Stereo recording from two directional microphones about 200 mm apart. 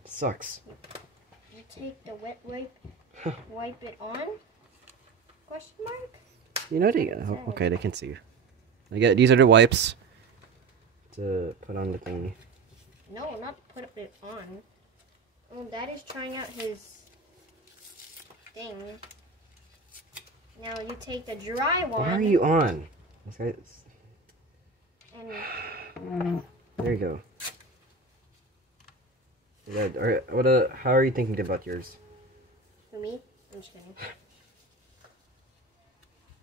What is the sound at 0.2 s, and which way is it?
Speech, 40° right (ahead or behind).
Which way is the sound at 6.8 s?
45° right (ahead or behind).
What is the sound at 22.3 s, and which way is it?
Speech, 40° right (ahead or behind).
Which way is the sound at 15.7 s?
20° right (ahead or behind).